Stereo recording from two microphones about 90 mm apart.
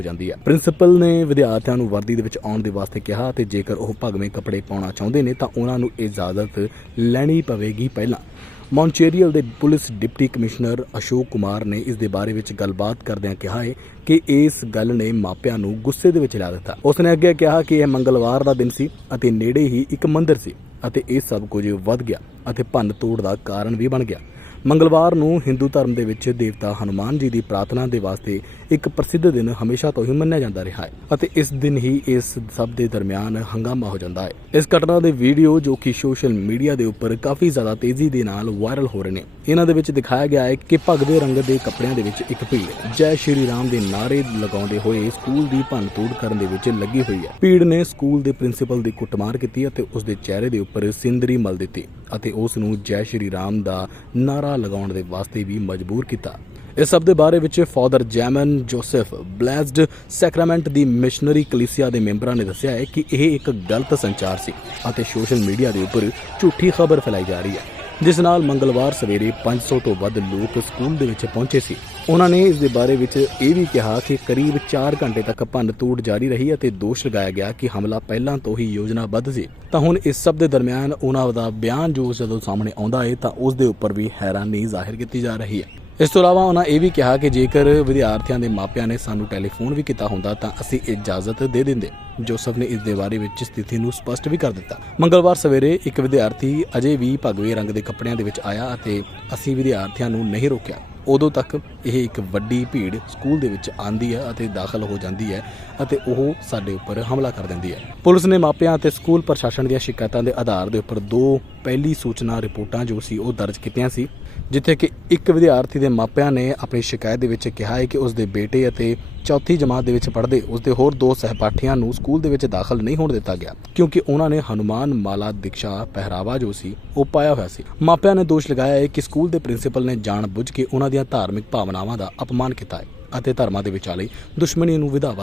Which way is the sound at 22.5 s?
25° left (ahead or behind).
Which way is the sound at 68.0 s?
10° left (ahead or behind).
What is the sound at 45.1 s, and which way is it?
Speech, 15° left (ahead or behind).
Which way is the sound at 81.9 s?
15° right (ahead or behind).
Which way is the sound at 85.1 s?
Centre (ahead or behind).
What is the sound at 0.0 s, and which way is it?
Speech, 20° left (ahead or behind).